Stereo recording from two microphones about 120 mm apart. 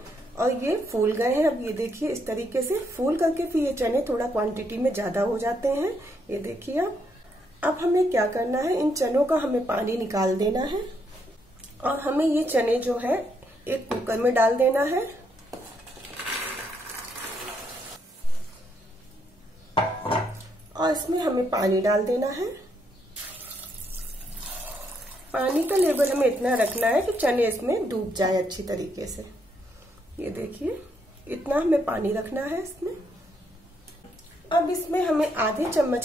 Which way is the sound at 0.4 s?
25° right (ahead or behind).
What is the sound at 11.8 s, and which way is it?
A woman's voice, 15° right (ahead or behind).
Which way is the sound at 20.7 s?
35° right (ahead or behind).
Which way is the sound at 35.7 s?
20° right (ahead or behind).